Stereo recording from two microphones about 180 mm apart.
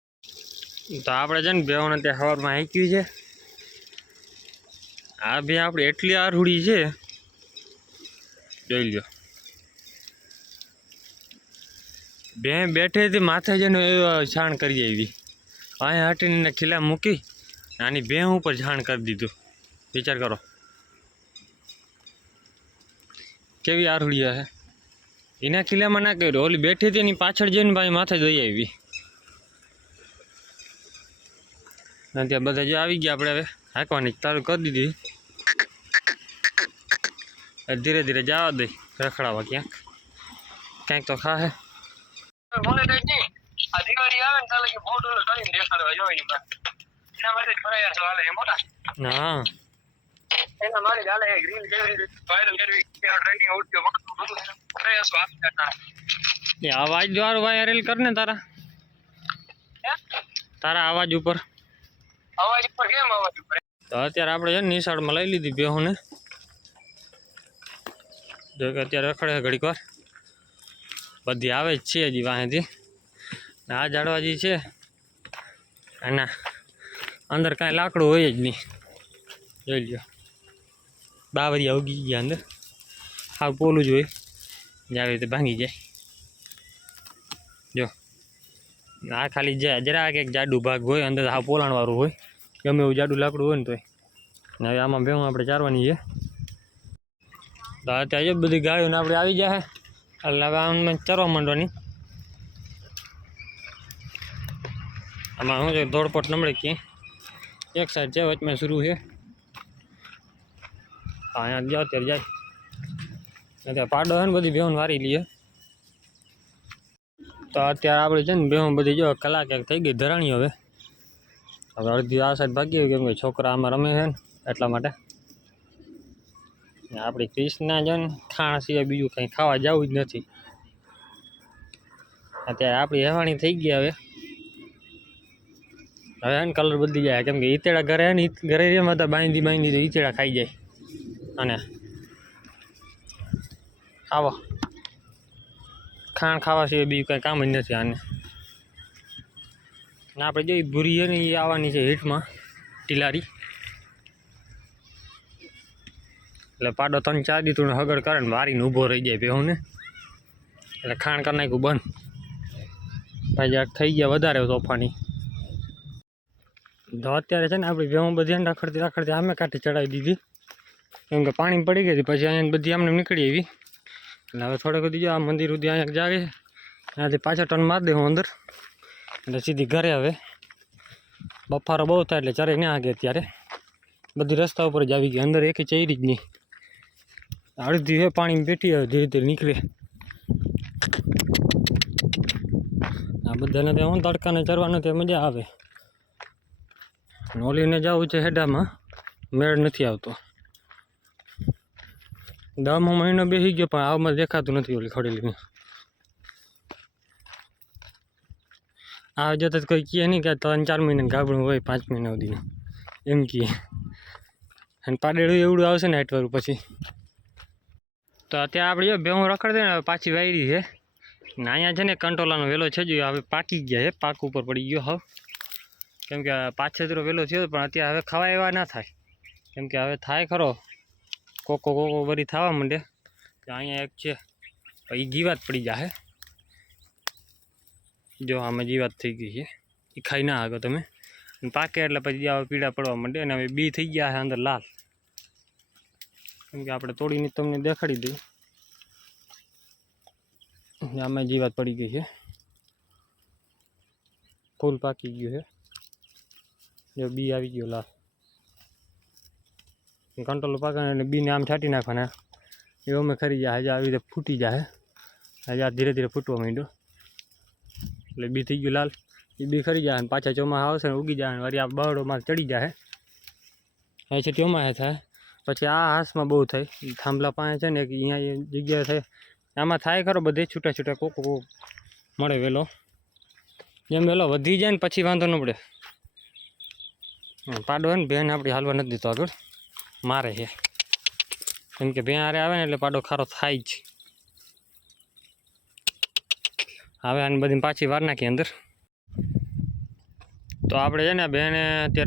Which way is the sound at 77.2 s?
10° right (ahead or behind).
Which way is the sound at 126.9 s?
5° left (ahead or behind).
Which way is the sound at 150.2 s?
15° left (ahead or behind).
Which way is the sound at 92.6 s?
5° right (ahead or behind).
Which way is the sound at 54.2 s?
Centre (ahead or behind).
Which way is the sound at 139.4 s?
20° right (ahead or behind).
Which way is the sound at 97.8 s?
Centre (ahead or behind).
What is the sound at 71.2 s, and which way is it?
Speech, 5° left (ahead or behind).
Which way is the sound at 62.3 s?
25° right (ahead or behind).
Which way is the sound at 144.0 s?
5° right (ahead or behind).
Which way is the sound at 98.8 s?
20° right (ahead or behind).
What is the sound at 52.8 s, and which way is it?
Speech, 10° right (ahead or behind).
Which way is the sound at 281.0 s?
25° left (ahead or behind).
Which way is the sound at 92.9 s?
Centre (ahead or behind).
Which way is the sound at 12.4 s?
10° right (ahead or behind).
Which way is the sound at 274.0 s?
30° left (ahead or behind).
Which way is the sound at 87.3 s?
5° right (ahead or behind).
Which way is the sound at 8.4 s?
5° right (ahead or behind).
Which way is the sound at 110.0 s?
10° left (ahead or behind).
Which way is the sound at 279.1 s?
5° left (ahead or behind).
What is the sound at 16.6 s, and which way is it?
Speech, 10° right (ahead or behind).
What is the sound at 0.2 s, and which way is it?
Water tap, 40° right (ahead or behind).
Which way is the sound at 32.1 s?
20° right (ahead or behind).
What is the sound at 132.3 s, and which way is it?
Speech, 10° right (ahead or behind).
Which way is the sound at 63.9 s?
Centre (ahead or behind).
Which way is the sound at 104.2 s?
20° right (ahead or behind).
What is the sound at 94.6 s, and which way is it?
Speech, 40° left (ahead or behind).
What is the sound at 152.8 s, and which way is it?
Speech, centre (ahead or behind).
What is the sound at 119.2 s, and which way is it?
Speech, 25° left (ahead or behind).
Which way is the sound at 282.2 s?
40° left (ahead or behind).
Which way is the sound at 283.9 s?
30° left (ahead or behind).